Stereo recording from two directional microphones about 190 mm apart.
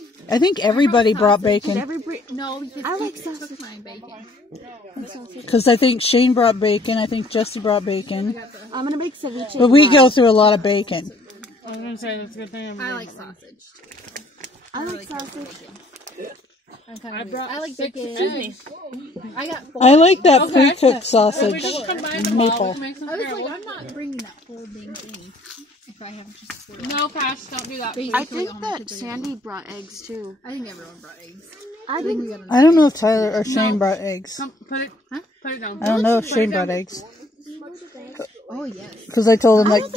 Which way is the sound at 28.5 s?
25° right (ahead or behind).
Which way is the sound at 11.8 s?
65° left (ahead or behind).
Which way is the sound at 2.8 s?
15° right (ahead or behind).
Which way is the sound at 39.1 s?
20° left (ahead or behind).